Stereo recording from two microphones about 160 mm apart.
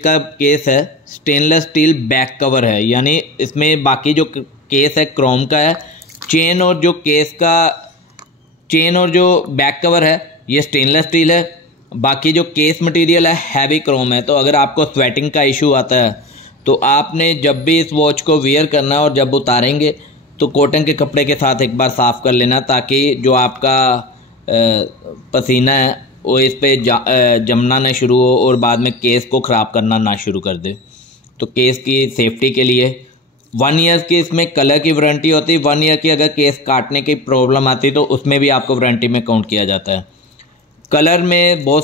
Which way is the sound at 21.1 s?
65° left (ahead or behind).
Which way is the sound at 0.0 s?
55° left (ahead or behind).